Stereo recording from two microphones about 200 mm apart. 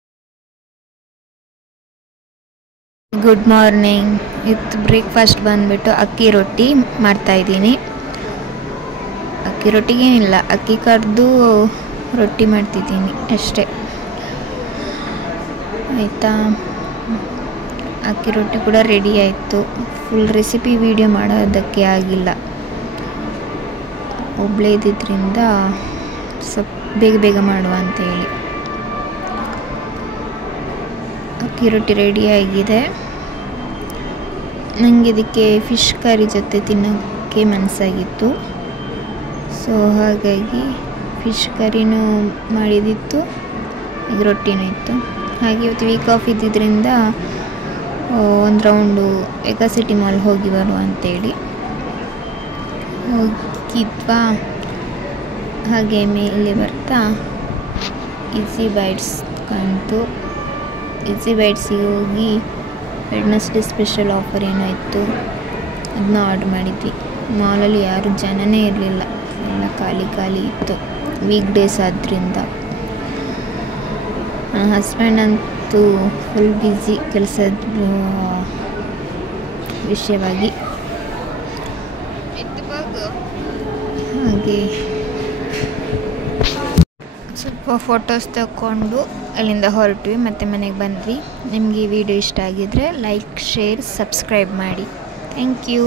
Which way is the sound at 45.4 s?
40° right (ahead or behind).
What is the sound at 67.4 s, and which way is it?
Speech, 40° right (ahead or behind).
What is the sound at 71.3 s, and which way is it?
A woman's voice, 40° right (ahead or behind).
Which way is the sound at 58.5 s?
30° right (ahead or behind).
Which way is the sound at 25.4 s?
45° right (ahead or behind).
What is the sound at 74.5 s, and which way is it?
A woman's voice, 40° right (ahead or behind).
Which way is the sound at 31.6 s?
45° right (ahead or behind).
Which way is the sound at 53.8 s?
45° right (ahead or behind).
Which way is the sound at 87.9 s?
55° right (ahead or behind).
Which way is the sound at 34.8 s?
45° right (ahead or behind).